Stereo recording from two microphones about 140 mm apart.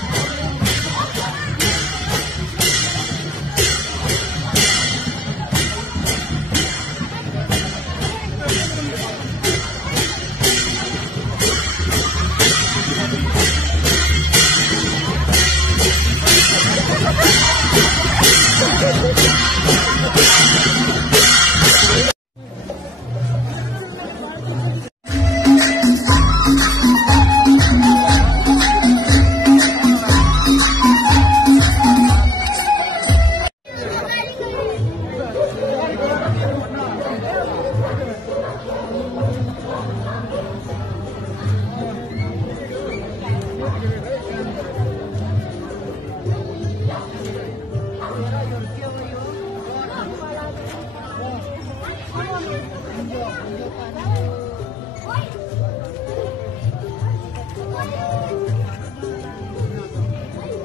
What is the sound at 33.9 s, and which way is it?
Chatter, 90° left.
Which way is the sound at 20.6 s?
Centre (ahead or behind).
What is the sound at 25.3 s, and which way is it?
Music, 25° right (ahead or behind).